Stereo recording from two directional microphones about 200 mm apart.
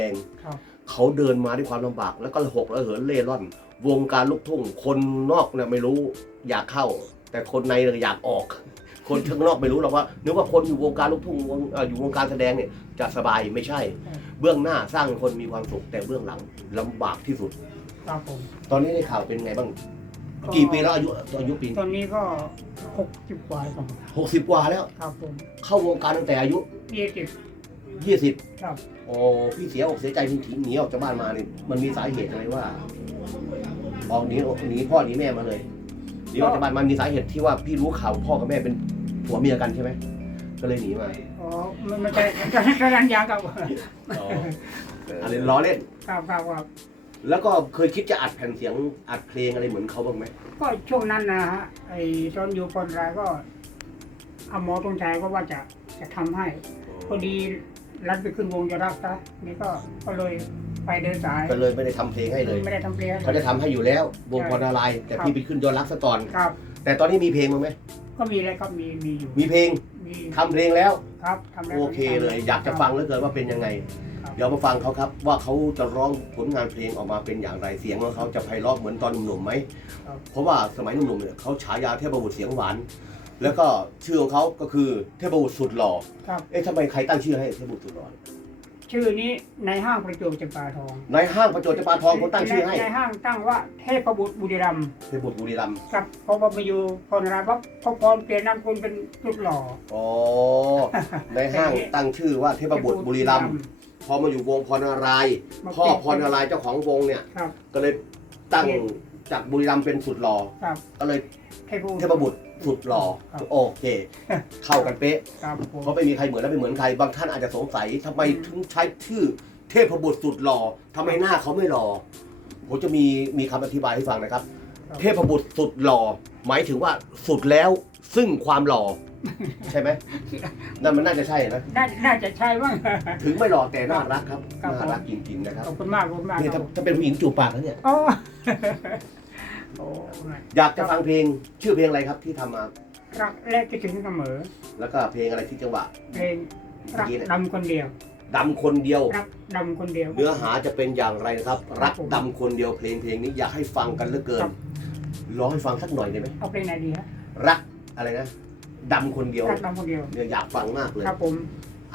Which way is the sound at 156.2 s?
Centre (ahead or behind).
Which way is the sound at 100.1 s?
15° right (ahead or behind).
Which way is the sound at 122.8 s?
15° right (ahead or behind).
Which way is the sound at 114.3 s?
10° left (ahead or behind).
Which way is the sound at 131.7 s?
10° left (ahead or behind).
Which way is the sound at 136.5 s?
40° right (ahead or behind).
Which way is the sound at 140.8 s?
5° right (ahead or behind).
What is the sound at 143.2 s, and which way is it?
Speech, centre (ahead or behind).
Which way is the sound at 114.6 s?
10° right (ahead or behind).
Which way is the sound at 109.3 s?
10° right (ahead or behind).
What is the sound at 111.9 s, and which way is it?
Speech, 15° right (ahead or behind).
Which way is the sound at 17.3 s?
15° right (ahead or behind).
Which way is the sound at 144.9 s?
15° right (ahead or behind).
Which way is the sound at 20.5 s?
35° right (ahead or behind).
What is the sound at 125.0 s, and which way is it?
Speech, 5° right (ahead or behind).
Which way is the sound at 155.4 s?
15° right (ahead or behind).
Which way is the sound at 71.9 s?
15° right (ahead or behind).